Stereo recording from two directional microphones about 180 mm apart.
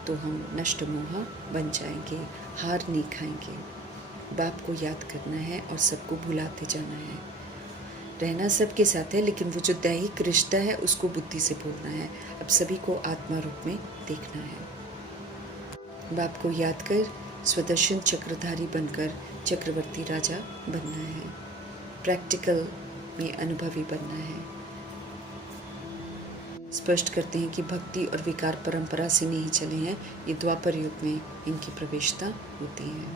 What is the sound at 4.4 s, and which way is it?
A woman's voice, 45° right (ahead or behind).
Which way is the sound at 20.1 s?
45° right (ahead or behind).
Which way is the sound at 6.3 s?
45° right (ahead or behind).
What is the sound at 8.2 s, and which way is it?
A woman's voice, 45° right (ahead or behind).